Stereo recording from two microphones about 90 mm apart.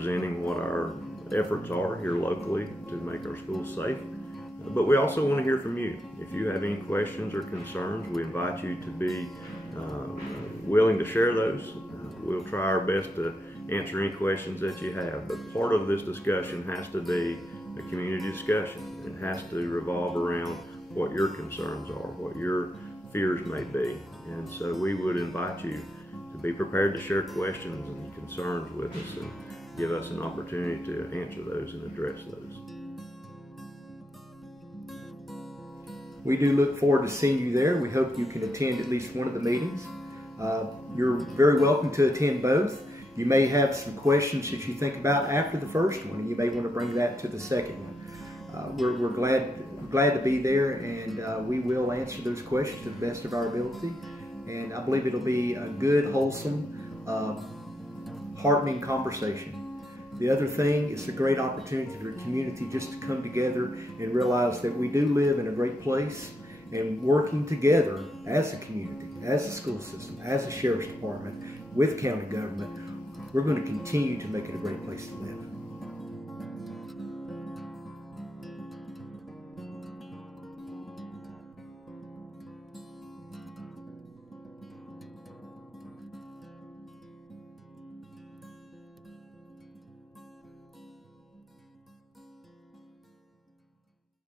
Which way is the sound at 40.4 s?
35° right (ahead or behind).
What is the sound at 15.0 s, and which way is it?
Speech, centre (ahead or behind).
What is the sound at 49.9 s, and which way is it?
Speech, 30° right (ahead or behind).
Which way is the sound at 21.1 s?
Centre (ahead or behind).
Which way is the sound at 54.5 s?
35° right (ahead or behind).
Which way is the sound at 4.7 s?
25° left (ahead or behind).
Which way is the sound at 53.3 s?
Centre (ahead or behind).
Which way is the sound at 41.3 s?
30° right (ahead or behind).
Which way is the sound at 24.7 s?
Centre (ahead or behind).